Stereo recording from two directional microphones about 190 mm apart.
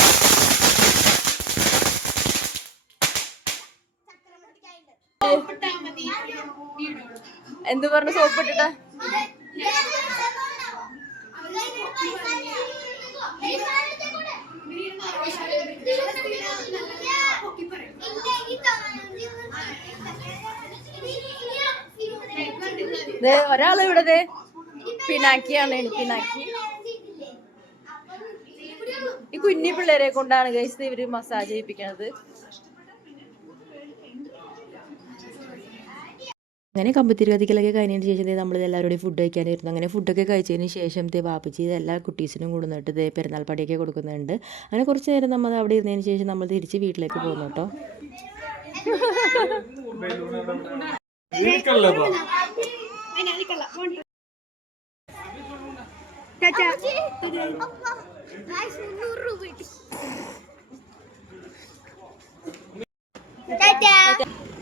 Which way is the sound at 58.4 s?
5° right (ahead or behind).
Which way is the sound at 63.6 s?
15° left (ahead or behind).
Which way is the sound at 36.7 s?
45° right (ahead or behind).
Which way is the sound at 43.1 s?
45° right (ahead or behind).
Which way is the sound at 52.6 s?
20° right (ahead or behind).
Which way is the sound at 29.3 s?
5° left (ahead or behind).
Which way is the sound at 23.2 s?
10° left (ahead or behind).